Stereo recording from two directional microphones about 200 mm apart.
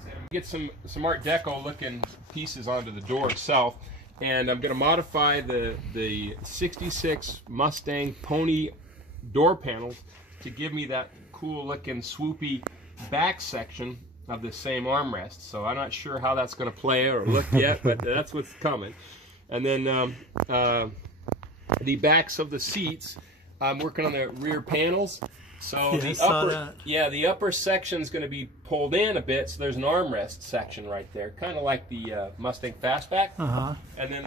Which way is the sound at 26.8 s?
35° right (ahead or behind).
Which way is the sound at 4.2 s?
50° right (ahead or behind).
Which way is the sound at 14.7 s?
10° right (ahead or behind).